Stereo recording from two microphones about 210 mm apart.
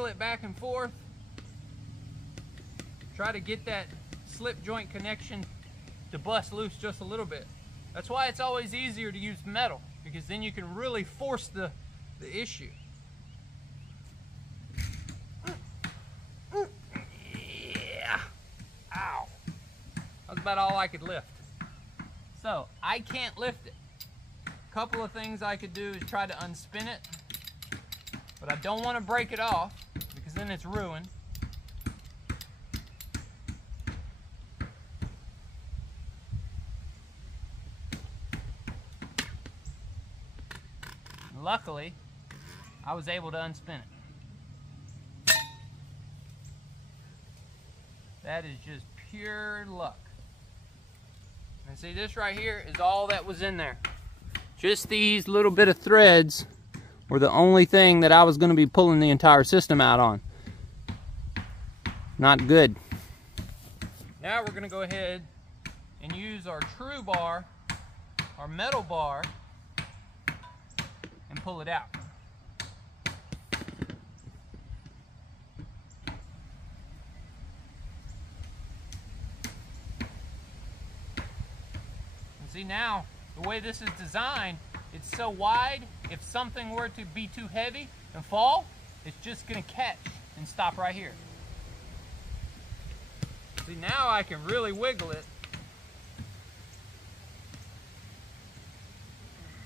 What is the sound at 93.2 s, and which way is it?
Chop, 5° right (ahead or behind).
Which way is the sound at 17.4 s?
5° right (ahead or behind).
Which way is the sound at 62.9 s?
50° left (ahead or behind).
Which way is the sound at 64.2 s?
Centre (ahead or behind).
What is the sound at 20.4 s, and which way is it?
Speech, 5° right (ahead or behind).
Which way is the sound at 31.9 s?
50° left (ahead or behind).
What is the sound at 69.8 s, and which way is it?
Finger snapping, 50° left (ahead or behind).